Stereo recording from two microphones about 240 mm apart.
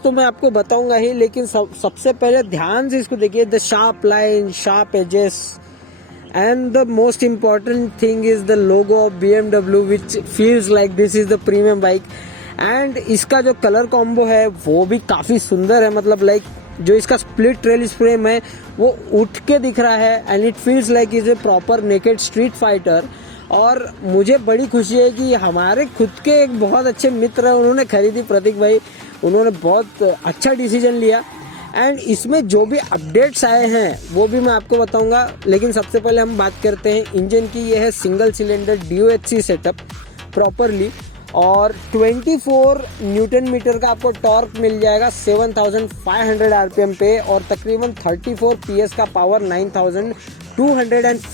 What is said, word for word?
तो मैं आपको बताऊंगा ही, लेकिन सब, सबसे पहले ध्यान से इसको देखिए। The sharp line, sharp ages and the most important thing is the logo of B M W which feels like this is the premium bike. And इसका जो कलर कॉम्बो है वो भी काफ़ी सुंदर है, मतलब लाइक जो इसका स्प्लिट ट्रेल फ्रेम है वो उठ के दिख रहा है and it feels like is a proper naked street fighter. और मुझे बड़ी खुशी है कि हमारे खुद के एक बहुत अच्छे मित्र हैं, उन्होंने खरीदी, प्रतीक भाई, उन्होंने बहुत अच्छा डिसीजन लिया। एंड इसमें जो भी अपडेट्स आए हैं वो भी मैं आपको बताऊंगा, लेकिन सबसे पहले हम बात करते हैं इंजन की। ये है single cylinder D O H C setup properly, और चौबीस न्यूटन मीटर का आपको टॉर्क मिल जाएगा सात हज़ार पाँच सौ आरपीएम पे, और तकरीबन चौंतीस पीएस का पावर नौ हज़ार दो सौ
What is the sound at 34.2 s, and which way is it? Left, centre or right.
Speech, left.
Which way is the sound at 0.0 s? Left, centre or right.
Left.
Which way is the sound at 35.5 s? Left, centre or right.
Left.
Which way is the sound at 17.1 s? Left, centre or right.
Left.